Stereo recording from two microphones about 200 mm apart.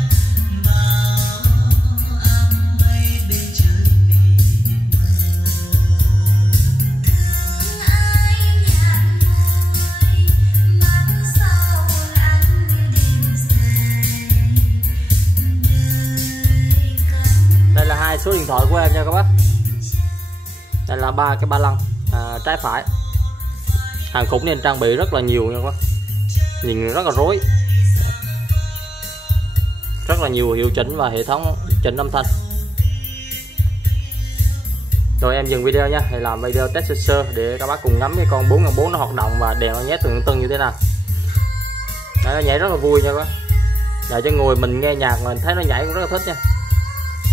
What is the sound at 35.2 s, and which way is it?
Speech, 15° right (ahead or behind).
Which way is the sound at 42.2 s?
15° right (ahead or behind).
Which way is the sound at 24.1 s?
20° right (ahead or behind).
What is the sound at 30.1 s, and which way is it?
Speech, 15° right (ahead or behind).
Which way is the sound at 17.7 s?
15° right (ahead or behind).